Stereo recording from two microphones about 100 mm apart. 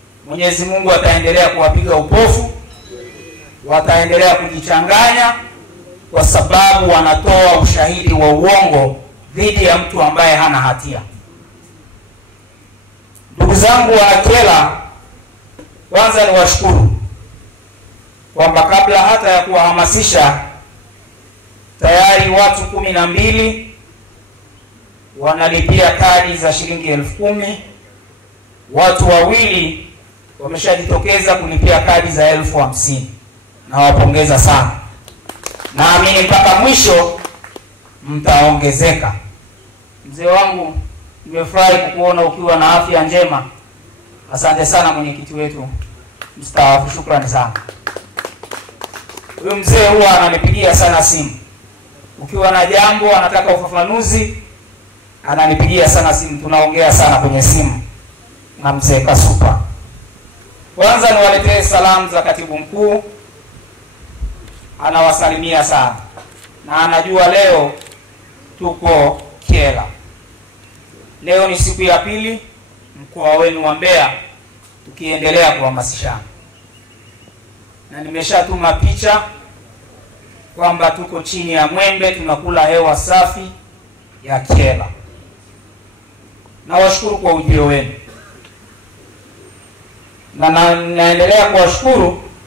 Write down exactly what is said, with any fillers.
Mwenyezi Mungu ataendelea kuwapiga upofu, wataendelea kujichanganya kwa sababu wanatoa ushahidi wa uongo dhidi ya mtu ambaye hana hatia. Ndugu zangu wa Kyela, kwanza ni washukuru kwamba kabla hata ya kuwahamasisha tayari watu kumi na mbili wanalipia kadi za shilingi elfu kumi. Watu wawili wameshajitokeza kulipia kadi za elfu hamsini. Na wapongeza sana. Naamini mpaka mwisho mtaongezeka. Mzee wangu, nimefurahi kukuona ukiwa na afya njema. Asante sana mwenyekiti wetu mstaafu, shukrani sana. Huyu mzee huwa ananipigia sana simu. Ukiwa na jambo anataka ufafanuzi, ananipigia sana simu, tunaongea sana kwenye simu na mzee Kasupa. Kwanza niwaletee salamu za katibu mkuu. Anawasalimia sana na anajua leo tuko Kyela. Leo ni siku ya pili mkoa wenu wa Mbeya tukiendelea kuhamasishana. Na nimeshatuma picha kwamba tuko chini ya mwembe tunakula hewa safi ya Kyela. Na washukuru kwa ujio wenu. Na, na naendelea kuwashukuru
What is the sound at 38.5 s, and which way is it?
Music, 60° left (ahead or behind).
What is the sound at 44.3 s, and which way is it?
Music, 60° left (ahead or behind).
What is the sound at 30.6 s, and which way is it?
Music, 60° left (ahead or behind).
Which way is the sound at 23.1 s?
60° left (ahead or behind).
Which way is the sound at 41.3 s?
60° left (ahead or behind).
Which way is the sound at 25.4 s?
60° left (ahead or behind).